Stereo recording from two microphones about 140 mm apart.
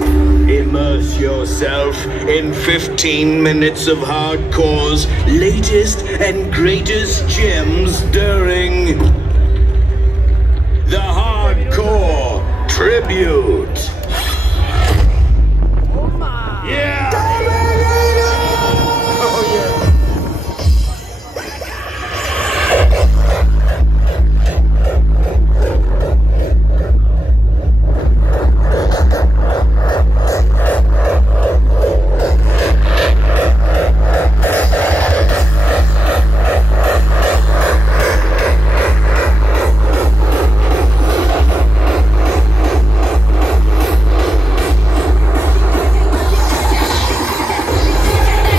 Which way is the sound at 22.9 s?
Centre (ahead or behind).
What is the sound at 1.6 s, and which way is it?
Speech, 5° right (ahead or behind).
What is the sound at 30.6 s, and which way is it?
Music, 10° left (ahead or behind).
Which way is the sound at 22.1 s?
5° left (ahead or behind).